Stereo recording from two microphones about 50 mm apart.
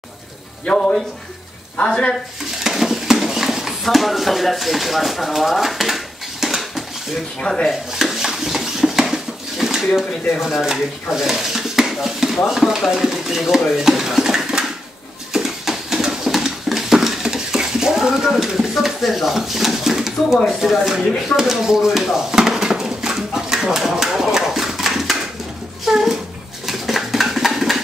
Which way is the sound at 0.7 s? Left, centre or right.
Centre.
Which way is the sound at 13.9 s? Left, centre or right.
Centre.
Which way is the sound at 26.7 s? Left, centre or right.
Centre.